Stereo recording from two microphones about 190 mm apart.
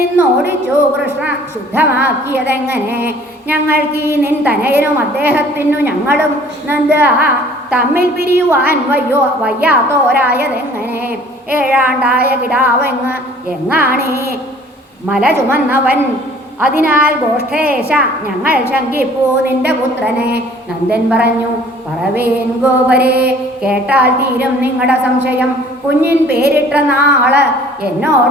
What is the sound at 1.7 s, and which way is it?
A woman's voice, 10° right (ahead or behind).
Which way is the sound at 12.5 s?
10° right (ahead or behind).